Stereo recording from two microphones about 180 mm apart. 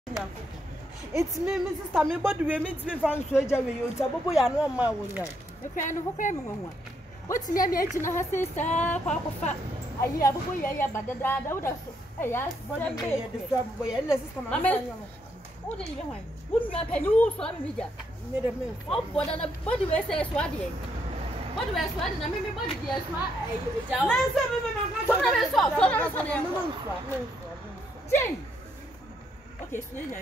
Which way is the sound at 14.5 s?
5° left (ahead or behind).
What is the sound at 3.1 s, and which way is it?
A woman's voice, 15° left (ahead or behind).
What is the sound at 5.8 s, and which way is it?
Speech, 45° left (ahead or behind).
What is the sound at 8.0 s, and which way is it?
A woman's voice, 15° left (ahead or behind).